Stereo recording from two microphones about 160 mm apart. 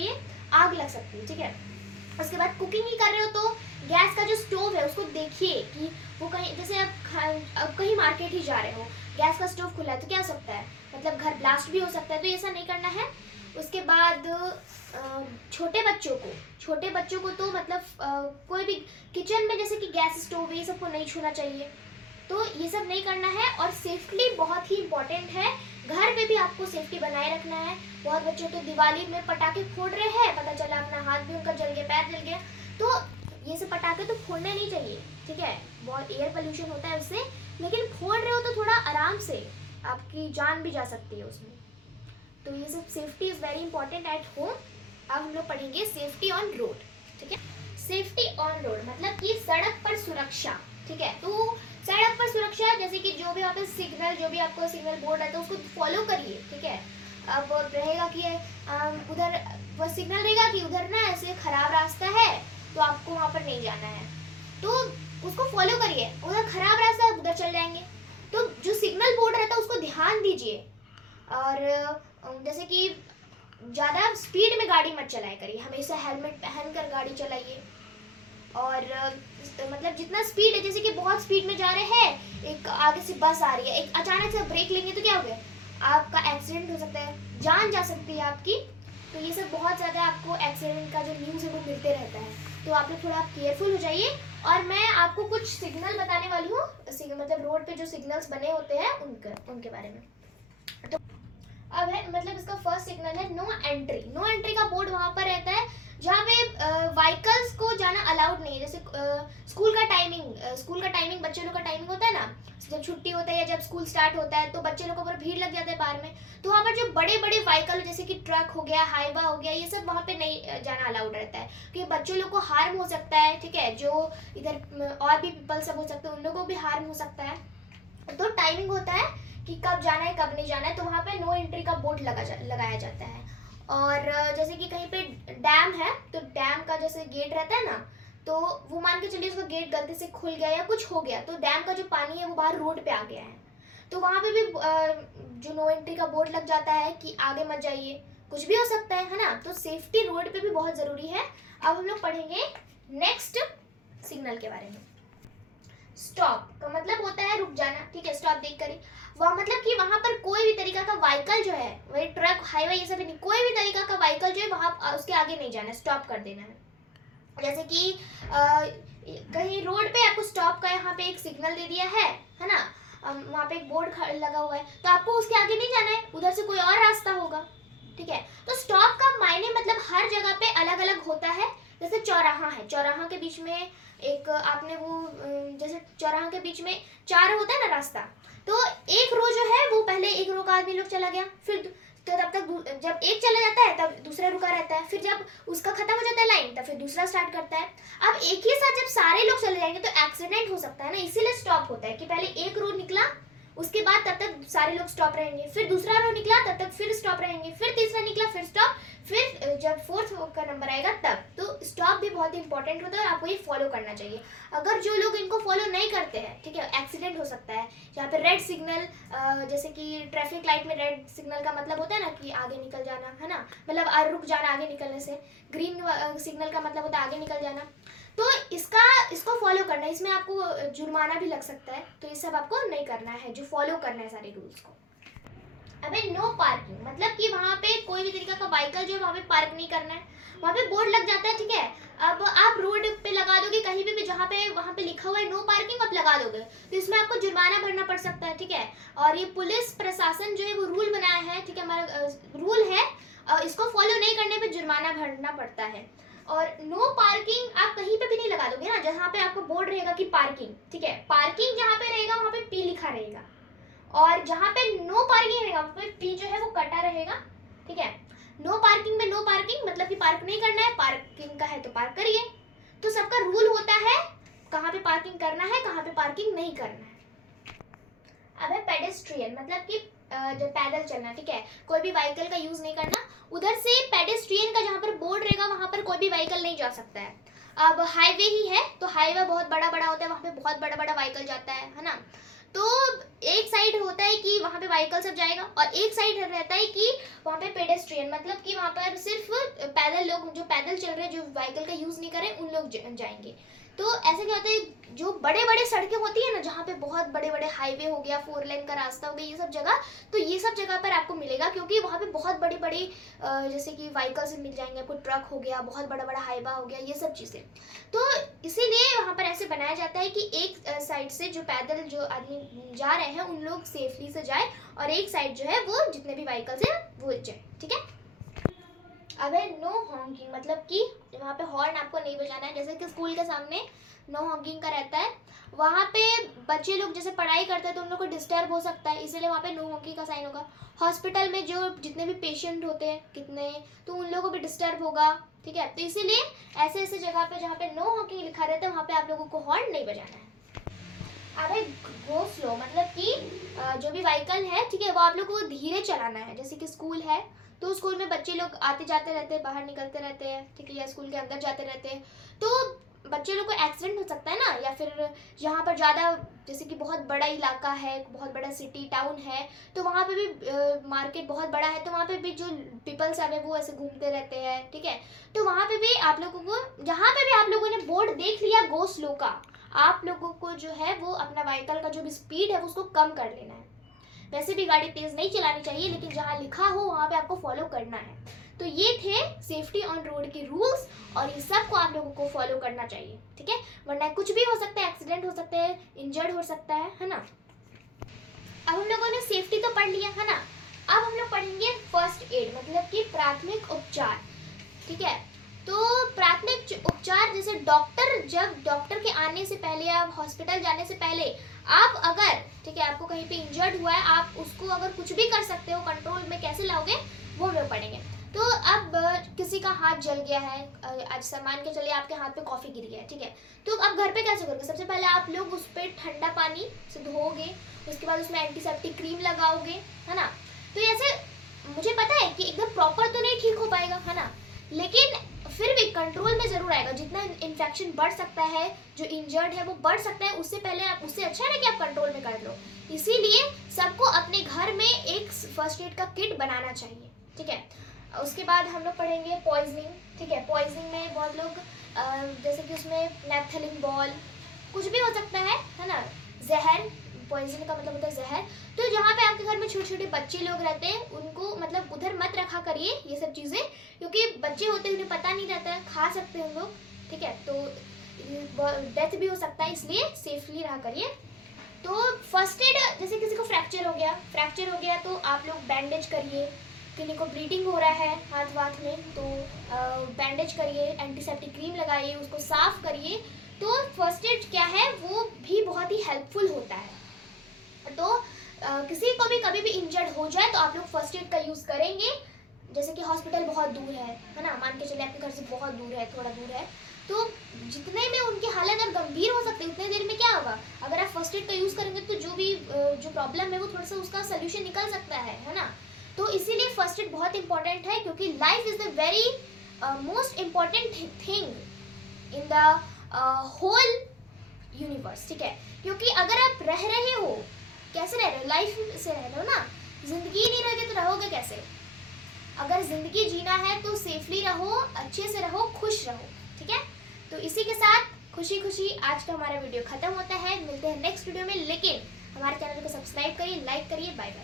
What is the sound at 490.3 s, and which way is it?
A child's voice, 35° right (ahead or behind).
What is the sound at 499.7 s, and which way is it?
A child's voice, 30° right (ahead or behind).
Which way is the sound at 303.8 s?
30° right (ahead or behind).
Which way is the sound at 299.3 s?
30° right (ahead or behind).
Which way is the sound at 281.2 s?
40° right (ahead or behind).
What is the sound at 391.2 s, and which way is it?
A child's voice, 30° right (ahead or behind).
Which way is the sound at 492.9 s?
35° right (ahead or behind).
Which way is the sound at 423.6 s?
30° right (ahead or behind).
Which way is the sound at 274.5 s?
35° right (ahead or behind).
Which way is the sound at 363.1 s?
35° right (ahead or behind).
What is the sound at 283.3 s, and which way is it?
A child's voice, 30° right (ahead or behind).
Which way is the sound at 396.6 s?
30° right (ahead or behind).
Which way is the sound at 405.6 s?
30° right (ahead or behind).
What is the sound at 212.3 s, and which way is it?
A child's voice, 40° right (ahead or behind).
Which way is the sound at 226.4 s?
40° right (ahead or behind).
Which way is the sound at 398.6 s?
35° right (ahead or behind).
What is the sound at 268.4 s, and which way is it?
A woman's voice, 45° right (ahead or behind).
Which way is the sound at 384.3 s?
35° right (ahead or behind).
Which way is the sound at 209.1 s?
45° right (ahead or behind).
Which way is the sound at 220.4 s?
40° right (ahead or behind).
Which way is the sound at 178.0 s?
40° right (ahead or behind).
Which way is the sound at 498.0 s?
35° right (ahead or behind).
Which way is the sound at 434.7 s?
35° right (ahead or behind).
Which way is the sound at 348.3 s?
35° right (ahead or behind).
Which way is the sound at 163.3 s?
45° right (ahead or behind).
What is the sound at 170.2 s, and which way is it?
A child's voice, 40° right (ahead or behind).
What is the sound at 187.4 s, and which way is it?
A woman's voice, 40° right (ahead or behind).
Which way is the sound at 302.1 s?
30° right (ahead or behind).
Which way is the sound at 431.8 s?
30° right (ahead or behind).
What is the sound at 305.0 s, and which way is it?
A woman's voice, 20° right (ahead or behind).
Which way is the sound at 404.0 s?
40° right (ahead or behind).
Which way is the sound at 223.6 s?
40° right (ahead or behind).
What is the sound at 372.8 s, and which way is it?
A woman's voice, 30° right (ahead or behind).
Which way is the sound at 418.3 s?
25° right (ahead or behind).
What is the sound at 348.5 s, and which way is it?
A woman's voice, 35° right (ahead or behind).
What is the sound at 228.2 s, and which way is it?
A child's voice, 40° right (ahead or behind).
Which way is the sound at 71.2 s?
20° right (ahead or behind).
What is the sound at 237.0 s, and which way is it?
A child's voice, 50° right (ahead or behind).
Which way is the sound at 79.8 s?
15° right (ahead or behind).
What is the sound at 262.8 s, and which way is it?
A woman's voice, 45° right (ahead or behind).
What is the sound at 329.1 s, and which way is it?
A child's voice, 40° right (ahead or behind).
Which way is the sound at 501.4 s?
35° right (ahead or behind).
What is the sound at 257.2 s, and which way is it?
A woman's voice, 40° right (ahead or behind).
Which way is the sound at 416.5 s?
30° right (ahead or behind).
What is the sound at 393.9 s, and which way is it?
A woman's voice, 30° right (ahead or behind).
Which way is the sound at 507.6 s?
20° right (ahead or behind).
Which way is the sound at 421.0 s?
30° right (ahead or behind).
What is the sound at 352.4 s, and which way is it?
A woman's voice, 30° right (ahead or behind).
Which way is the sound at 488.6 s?
35° right (ahead or behind).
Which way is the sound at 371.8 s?
30° right (ahead or behind).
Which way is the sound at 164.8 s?
40° right (ahead or behind).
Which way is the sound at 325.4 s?
20° right (ahead or behind).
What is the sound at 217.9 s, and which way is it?
Child singing, 40° right (ahead or behind).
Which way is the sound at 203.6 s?
40° right (ahead or behind).